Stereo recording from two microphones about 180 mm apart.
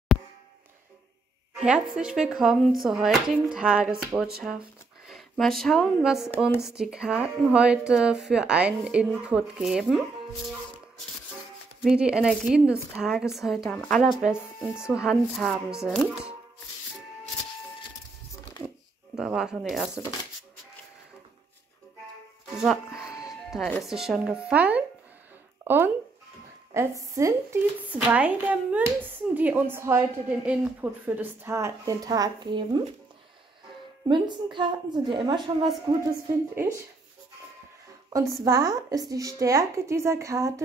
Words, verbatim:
Herzlich willkommen zur heutigen Tagesbotschaft. Mal schauen, was uns die Karten heute für einen Input geben, wie die Energien des Tages heute am allerbesten zu handhaben sind. Da war schon die erste. So, da ist sie schon gefallen. Und es sind die zwei der Münzen, die uns heute den Input für das Tag, den Tag geben. Münzenkarten sind ja immer schon was Gutes, finde ich. Und zwar ist die Stärke dieser Karte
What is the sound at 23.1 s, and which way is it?
Music, 20° left (ahead or behind).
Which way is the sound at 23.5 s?
Centre (ahead or behind).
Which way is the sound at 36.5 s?
10° right (ahead or behind).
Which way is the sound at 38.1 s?
20° right (ahead or behind).